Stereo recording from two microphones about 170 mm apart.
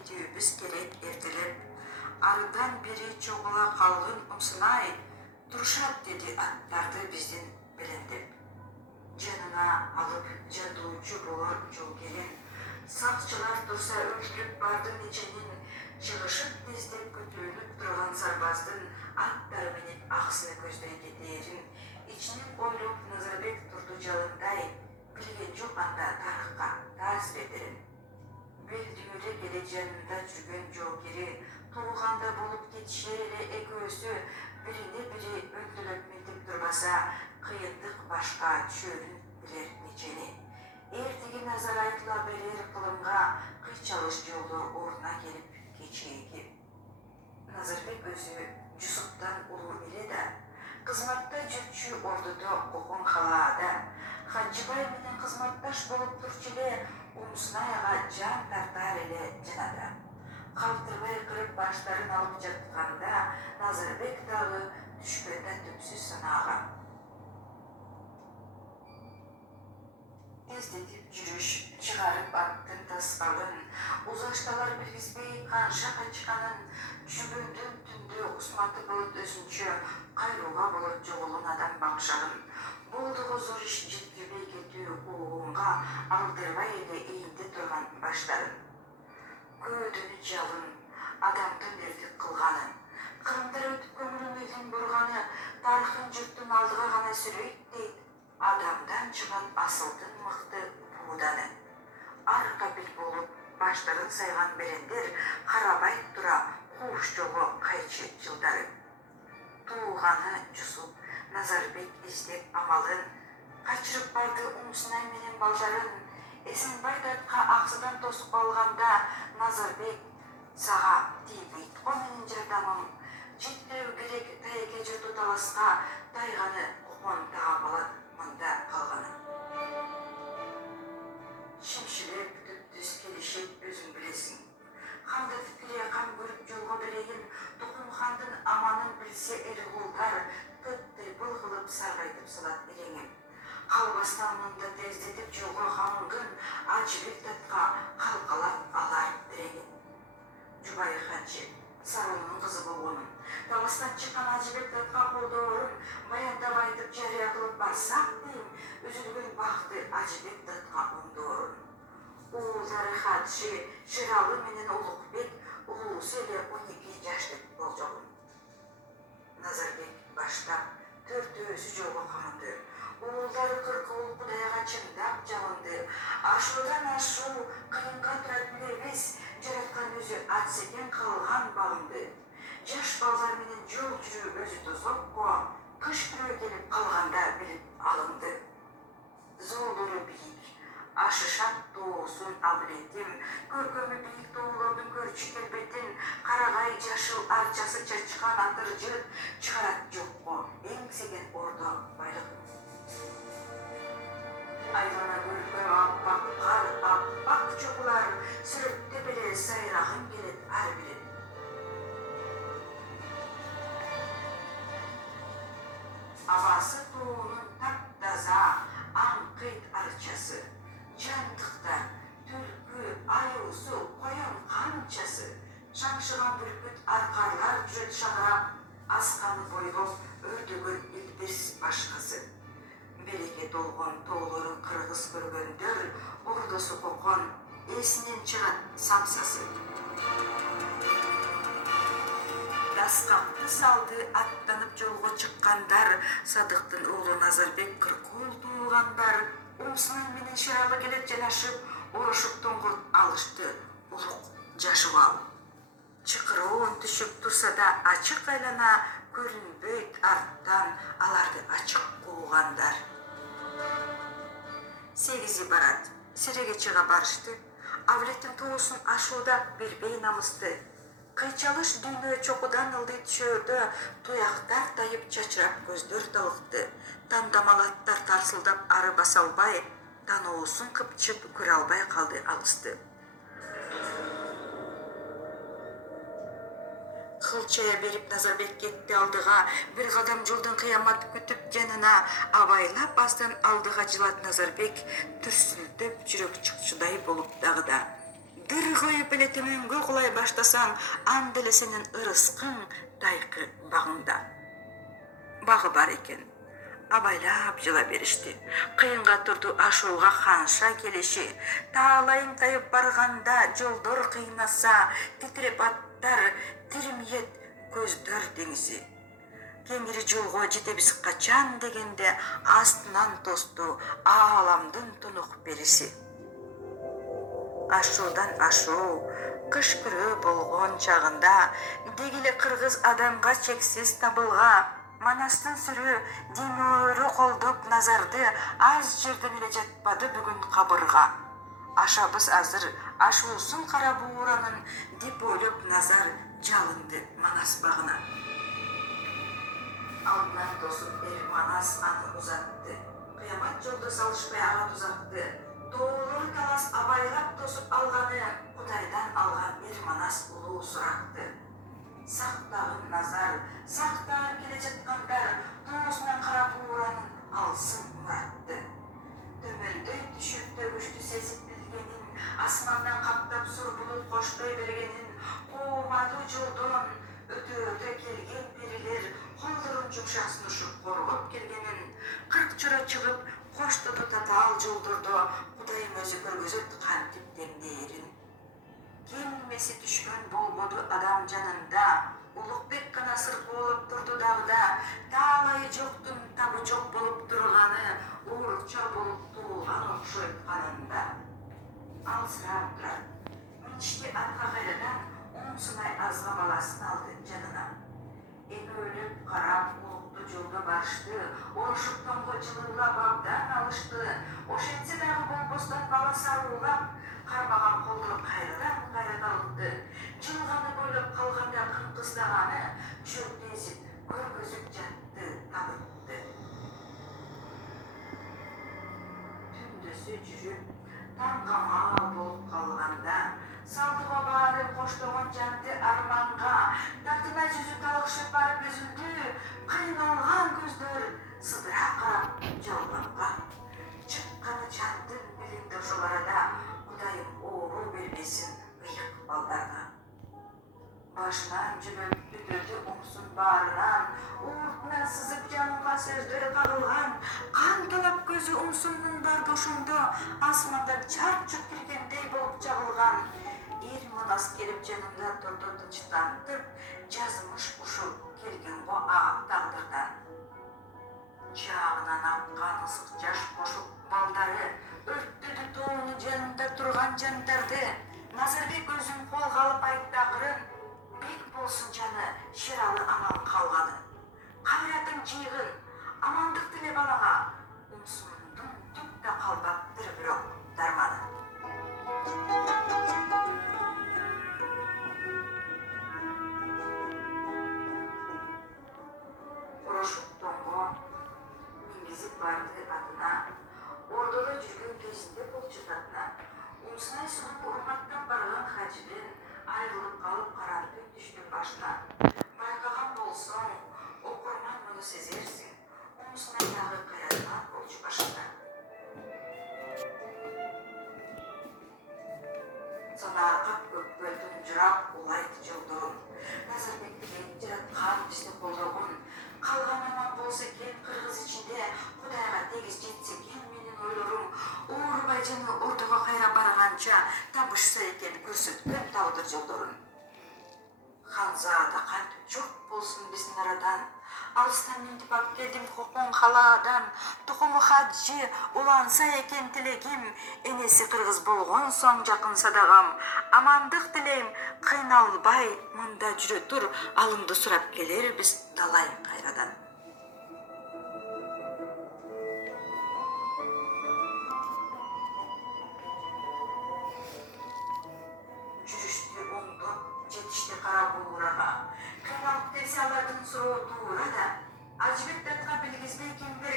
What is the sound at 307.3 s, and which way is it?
A woman's voice, 10° right (ahead or behind).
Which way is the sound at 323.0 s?
5° right (ahead or behind).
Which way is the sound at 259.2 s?
20° left (ahead or behind).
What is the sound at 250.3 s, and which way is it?
A woman's voice, 15° left (ahead or behind).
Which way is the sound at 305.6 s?
60° left (ahead or behind).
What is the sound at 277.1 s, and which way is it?
Speech, 25° left (ahead or behind).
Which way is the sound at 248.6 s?
30° left (ahead or behind).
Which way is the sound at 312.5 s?
10° right (ahead or behind).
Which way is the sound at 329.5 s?
5° right (ahead or behind).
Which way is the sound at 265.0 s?
20° left (ahead or behind).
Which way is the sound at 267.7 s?
20° left (ahead or behind).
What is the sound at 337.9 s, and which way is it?
Speech, centre (ahead or behind).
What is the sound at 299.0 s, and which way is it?
Speech, 25° left (ahead or behind).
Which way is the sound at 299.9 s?
20° left (ahead or behind).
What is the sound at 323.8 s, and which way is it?
Speech, 15° right (ahead or behind).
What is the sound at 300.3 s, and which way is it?
A woman's voice, 20° left (ahead or behind).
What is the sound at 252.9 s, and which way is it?
A woman's voice, 25° left (ahead or behind).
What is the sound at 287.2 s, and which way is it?
Speech, 30° left (ahead or behind).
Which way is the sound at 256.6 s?
20° left (ahead or behind).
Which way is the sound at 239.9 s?
35° left (ahead or behind).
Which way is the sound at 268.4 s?
15° left (ahead or behind).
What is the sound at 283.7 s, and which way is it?
Music, 15° left (ahead or behind).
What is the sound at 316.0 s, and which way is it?
A woman's voice, 10° left (ahead or behind).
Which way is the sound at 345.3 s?
30° left (ahead or behind).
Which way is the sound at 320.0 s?
5° left (ahead or behind).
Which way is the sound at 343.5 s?
Centre (ahead or behind).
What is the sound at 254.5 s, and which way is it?
Music, 25° left (ahead or behind).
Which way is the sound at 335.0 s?
10° right (ahead or behind).